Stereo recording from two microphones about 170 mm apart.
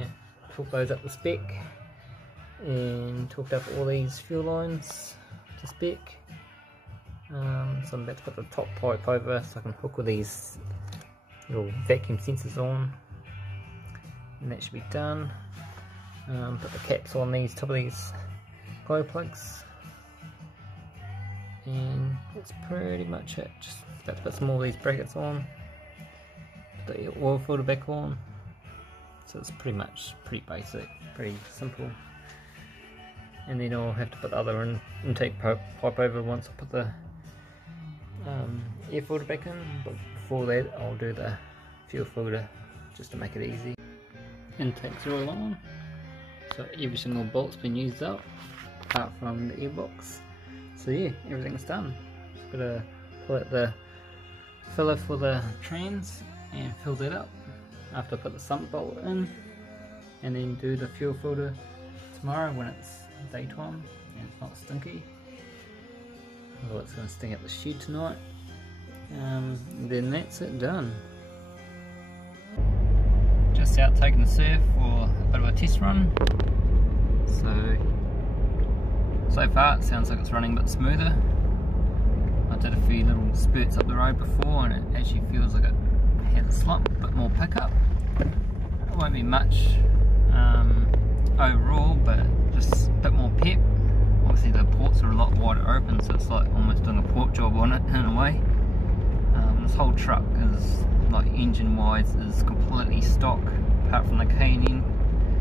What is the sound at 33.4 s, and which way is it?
Speech, 10° right (ahead or behind).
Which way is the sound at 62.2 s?
10° right (ahead or behind).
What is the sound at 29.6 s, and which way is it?
Speech, 35° right (ahead or behind).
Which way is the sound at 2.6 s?
15° right (ahead or behind).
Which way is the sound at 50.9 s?
20° right (ahead or behind).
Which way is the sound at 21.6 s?
25° right (ahead or behind).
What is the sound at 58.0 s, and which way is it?
Speech, 15° right (ahead or behind).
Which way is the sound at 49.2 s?
20° right (ahead or behind).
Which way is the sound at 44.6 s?
10° left (ahead or behind).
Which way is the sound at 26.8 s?
30° right (ahead or behind).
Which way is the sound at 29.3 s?
60° right (ahead or behind).